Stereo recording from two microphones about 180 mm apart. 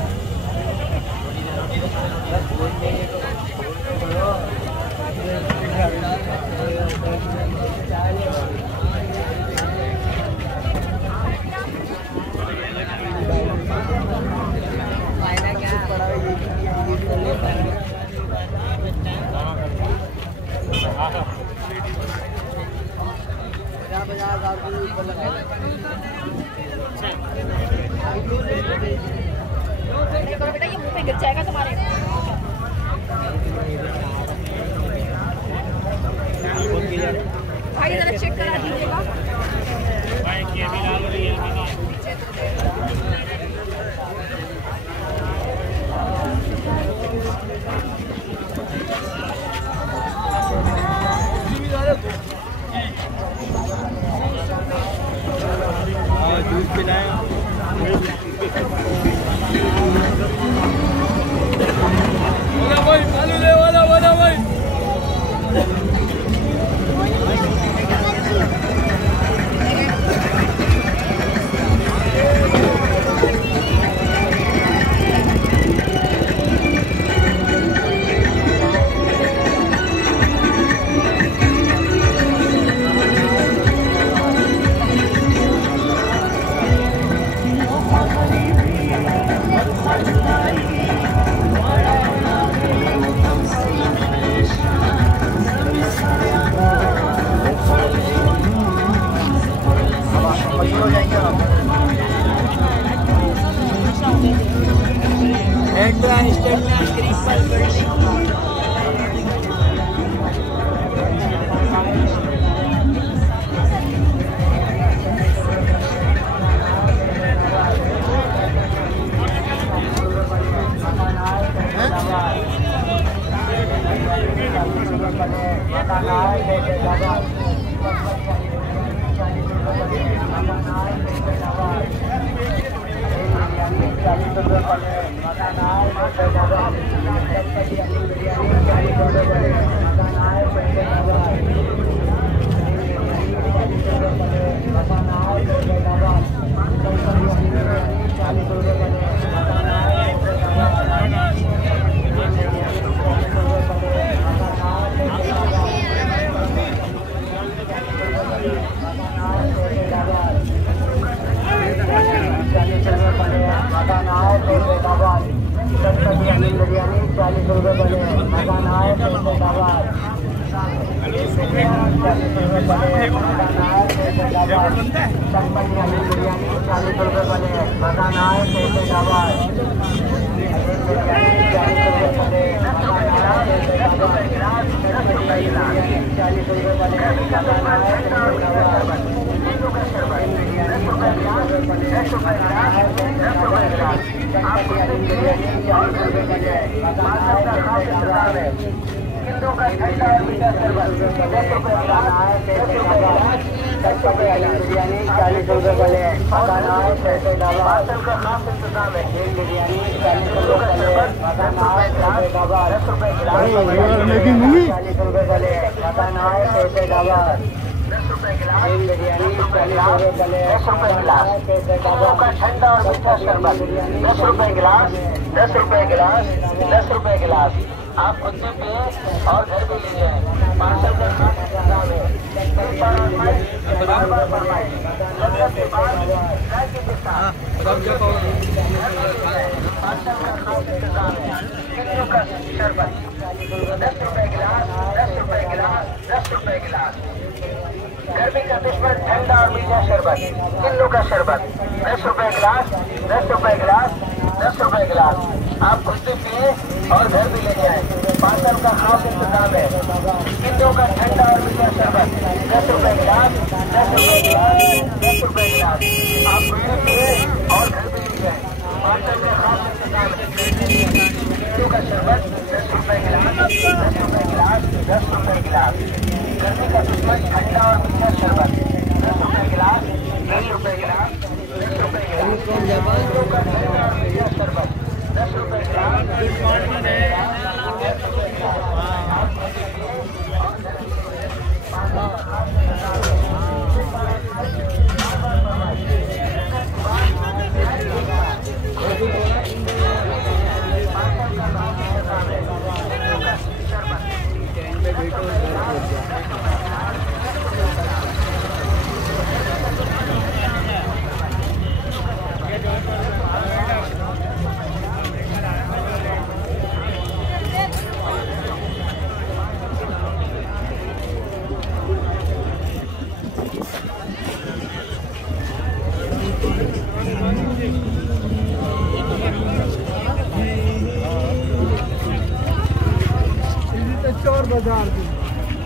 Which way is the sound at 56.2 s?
65° left (ahead or behind).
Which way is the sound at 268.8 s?
40° right (ahead or behind).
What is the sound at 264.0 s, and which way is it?
Vehicle, 40° left (ahead or behind).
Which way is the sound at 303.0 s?
50° right (ahead or behind).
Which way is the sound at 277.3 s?
35° right (ahead or behind).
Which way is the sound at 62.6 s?
70° left (ahead or behind).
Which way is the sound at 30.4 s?
45° left (ahead or behind).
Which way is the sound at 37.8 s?
55° left (ahead or behind).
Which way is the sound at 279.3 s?
40° right (ahead or behind).